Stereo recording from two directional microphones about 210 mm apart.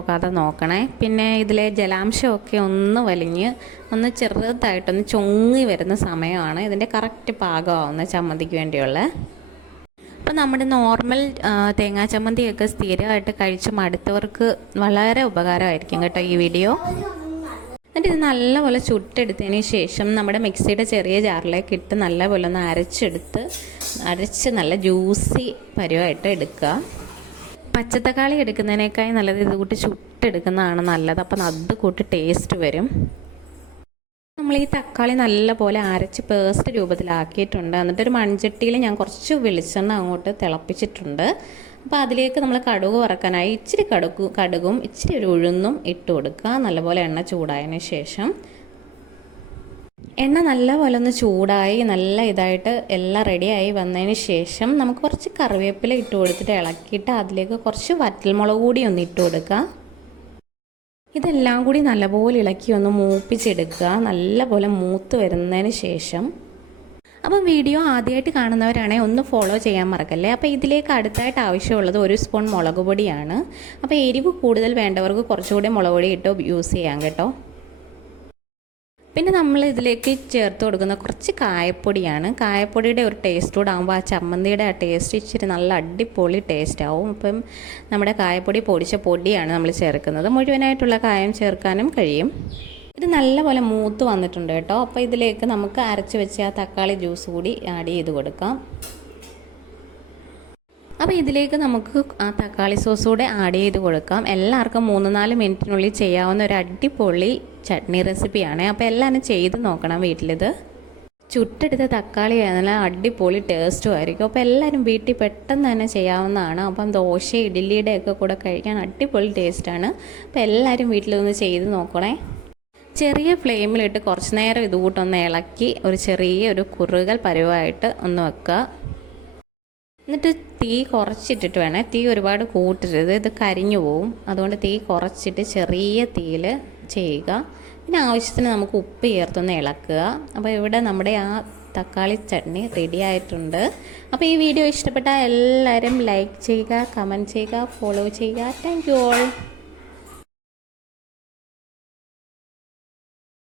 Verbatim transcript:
പോകാതെ നോക്കണേ. പിന്നെ ഇതിലെ ജലാംശമൊക്കെ ഒന്ന് വലിഞ്ഞ് ഒന്ന് ചെറുതായിട്ടൊന്ന് ചൊങ്ങി വരുന്ന സമയമാണ് ഇതിൻ്റെ കറക്റ്റ് പാകമാവുന്ന ചമ്മന്തിക്ക് വേണ്ടിയുള്ള. അപ്പോൾ നമ്മുടെ നോർമൽ തേങ്ങാ ചമ്മന്തിയൊക്കെ സ്ഥിരമായിട്ട് കഴിച്ച് മടുത്തവർക്ക് വളരെ ഉപകാരമായിരിക്കും കേട്ടോ ഈ വീഡിയോ. എന്നിട്ട് ഇത് നല്ലപോലെ ചുട്ടെടുത്തതിന് ശേഷം നമ്മുടെ മിക്സിയുടെ ചെറിയ ജാറിലേക്ക് ഇട്ട് നല്ലപോലെ ഒന്ന് അരച്ചെടുത്ത് അരച്ച് നല്ല ജ്യൂസി പരുവായിട്ട് എടുക്കുക. പച്ചത്തക്കാളി എടുക്കുന്നതിനേക്കായി നല്ലത് ഇത് കൂട്ടി ചുട്ടെടുക്കുന്നതാണ് നല്ലത്. അപ്പം അത് കൂട്ടി ടേസ്റ്റ് വരും. നമ്മൾ ഈ തക്കാളി നല്ലപോലെ അരച്ച് പേസ്റ്റ് രൂപത്തിലാക്കിയിട്ടുണ്ട്. എന്നിട്ടൊരു മൺചട്ടിയിൽ ഞാൻ കുറച്ച് വെളിച്ചെണ്ണ അങ്ങോട്ട് തിളപ്പിച്ചിട്ടുണ്ട്. അപ്പോൾ അതിലേക്ക് നമ്മൾ കടുക് വറക്കാനായി ഇച്ചിരി കടുക് കടുകും ഇച്ചിരി ഒരു ഉഴുന്നും ഇട്ട് കൊടുക്കുക. നല്ലപോലെ എണ്ണ ചൂടായതിന് ശേഷം എണ്ണ നല്ലപോലെ ഒന്ന് ചൂടായി നല്ല ഇതായിട്ട് എല്ലാം റെഡിയായി വന്നതിന് ശേഷം നമുക്ക് കുറച്ച് കറിവേപ്പില ഇട്ട് കൊടുത്തിട്ട് ഇളക്കിയിട്ട് അതിലേക്ക് കുറച്ച് വറ്റൽമുളക് കൂടി ഒന്ന് ഇട്ട് കൊടുക്കുക. ഇതെല്ലാം കൂടി നല്ലപോലെ ഇളക്കി ഒന്ന് മൂപ്പിച്ചെടുക്കുക. നല്ലപോലെ മൂത്ത് വരുന്നതിന് ശേഷം അപ്പം വീഡിയോ ആദ്യമായിട്ട് കാണുന്നവരാണെങ്കിൽ ഒന്ന് ഫോളോ ചെയ്യാൻ മറക്കല്ലേ. അപ്പോൾ ഇതിലേക്ക് അടുത്തായിട്ട് ആവശ്യമുള്ളത് ഒരു സ്പൂൺ മുളക് പൊടിയാണ്. അപ്പോൾ എരിവ് കൂടുതൽ വേണ്ടവർക്ക് കുറച്ചുകൂടി മുളക് പൊടി ഇട്ട് യൂസ് ചെയ്യാം കേട്ടോ. പിന്നെ നമ്മൾ ഇതിലേക്ക് ചേർത്ത് കൊടുക്കുന്ന കുറച്ച് കായപ്പൊടിയാണ്. കായപ്പൊടിയുടെ ഒരു ടേസ്റ്റ് കൂടെ ആകുമ്പോൾ ആ ചമ്മന്തിയുടെ ആ ടേസ്റ്റ് ഇച്ചിരി നല്ല അടിപൊളി ടേസ്റ്റ് ആവും. അപ്പം നമ്മുടെ കായപ്പൊടി പൊടിച്ച പൊടിയാണ് നമ്മൾ ചേർക്കുന്നത്. മുഴുവനായിട്ടുള്ള കായം ചേർക്കാനും കഴിയും. ഇത് നല്ലപോലെ മൂത്ത് വന്നിട്ടുണ്ട് കേട്ടോ. അപ്പോൾ ഇതിലേക്ക് നമുക്ക് അരച്ച് വെച്ച ആ തക്കാളി ജ്യൂസ് കൂടി ആഡ് ചെയ്ത് കൊടുക്കാം. അപ്പോൾ ഇതിലേക്ക് നമുക്ക് ആ തക്കാളി സോസ് കൂടെ ആഡ് ചെയ്ത് കൊടുക്കാം. എല്ലാവർക്കും മൂന്ന് നാല് മിനിറ്റിനുള്ളിൽ ചെയ്യാവുന്ന ഒരു അടിപൊളി ചട്നി റെസിപ്പിയാണ്. അപ്പോൾ എല്ലാവരും ചെയ്ത് നോക്കണം വീട്ടിലിത്. ചുട്ടെടുത്ത തക്കാളി നല്ല അടിപൊളി ടേസ്റ്റും ആയിരിക്കും. അപ്പോൾ എല്ലാവരും വീട്ടിൽ പെട്ടെന്ന് തന്നെ ചെയ്യാവുന്നതാണ്. അപ്പം ദോശ ഇഡ്ഡലിയുടെ ഒക്കെ കൂടെ കഴിക്കാൻ അടിപൊളി ടേസ്റ്റാണ്. അപ്പോൾ എല്ലാവരും വീട്ടിലൊന്ന് ചെയ്ത് നോക്കണേ. ചെറിയ ഫ്ലെയിമിലിട്ട് കുറച്ച് നേരം ഇത് കൂട്ടൊന്ന് ഇളക്കി ഒരു ചെറിയ ഒരു കുറുകൽ പരുവായിട്ട് ഒന്ന് വെക്കുക. എന്നിട്ട് തീ കുറച്ചിട്ടിട്ട് വേണേ, തീ ഒരുപാട് കൂട്ടരുത്, ഇത് കരിഞ്ഞു പോവും. അതുകൊണ്ട് തീ കുറച്ചിട്ട് ചെറിയ തീയിൽ ചെയ്യുക. പിന്നെ ആവശ്യത്തിന് നമുക്ക് ഉപ്പ് ചേർത്തൊന്ന് ഇളക്കുക. അപ്പോൾ ഇവിടെ നമ്മുടെ ആ തക്കാളി ചട്നി റെഡി ആയിട്ടുണ്ട്. അപ്പോൾ ഈ വീഡിയോ ഇഷ്ടപ്പെട്ടാൽ എല്ലാവരും ലൈക്ക് ചെയ്യുക, കമൻറ്റ് ചെയ്യുക, ഫോളോ ചെയ്യുക. Thank you all.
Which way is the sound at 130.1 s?
40° right (ahead or behind).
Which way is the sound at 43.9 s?
35° right (ahead or behind).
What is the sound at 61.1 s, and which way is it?
A woman's voice, 40° right (ahead or behind).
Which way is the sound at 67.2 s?
45° right (ahead or behind).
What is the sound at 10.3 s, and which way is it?
Speech, 50° right (ahead or behind).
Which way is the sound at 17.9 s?
40° right (ahead or behind).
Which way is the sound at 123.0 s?
40° right (ahead or behind).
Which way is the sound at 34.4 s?
40° right (ahead or behind).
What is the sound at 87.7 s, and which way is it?
A woman's voice, 35° right (ahead or behind).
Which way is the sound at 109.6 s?
40° right (ahead or behind).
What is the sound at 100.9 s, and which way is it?
A woman's voice, 40° right (ahead or behind).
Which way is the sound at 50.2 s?
40° right (ahead or behind).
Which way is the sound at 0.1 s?
45° right (ahead or behind).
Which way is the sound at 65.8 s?
30° right (ahead or behind).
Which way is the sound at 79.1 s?
45° right (ahead or behind).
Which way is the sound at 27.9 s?
45° right (ahead or behind).